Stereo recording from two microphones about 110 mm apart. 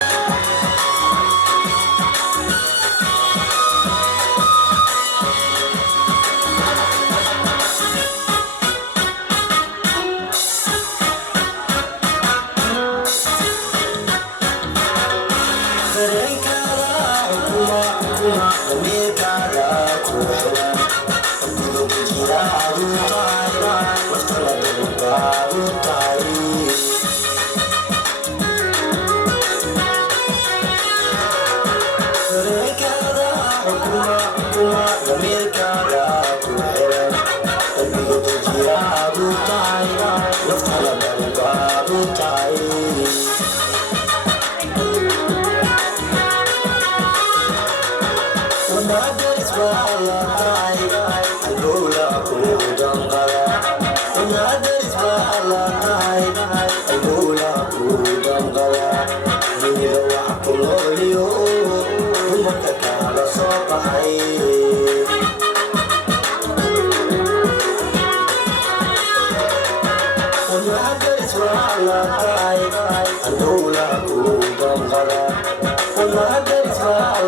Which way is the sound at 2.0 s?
20° left (ahead or behind).